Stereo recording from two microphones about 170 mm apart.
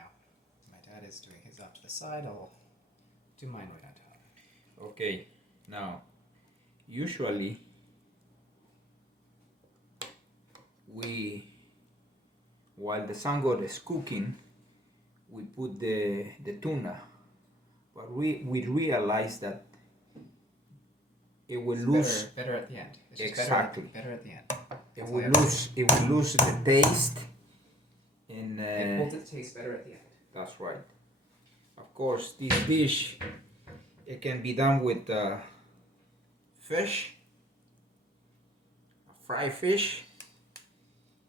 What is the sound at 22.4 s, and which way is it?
Speech, 35° left (ahead or behind).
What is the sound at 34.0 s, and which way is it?
Speech, 40° right (ahead or behind).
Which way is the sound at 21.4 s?
20° right (ahead or behind).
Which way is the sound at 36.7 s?
35° right (ahead or behind).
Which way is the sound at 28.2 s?
30° right (ahead or behind).